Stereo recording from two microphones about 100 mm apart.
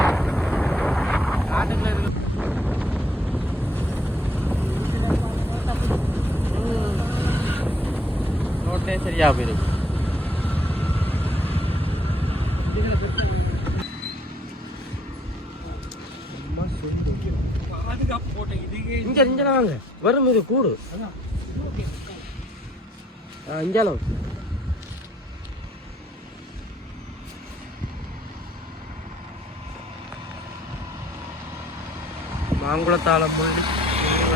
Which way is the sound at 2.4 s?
5° right (ahead or behind).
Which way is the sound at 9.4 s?
15° left (ahead or behind).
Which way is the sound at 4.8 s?
25° right (ahead or behind).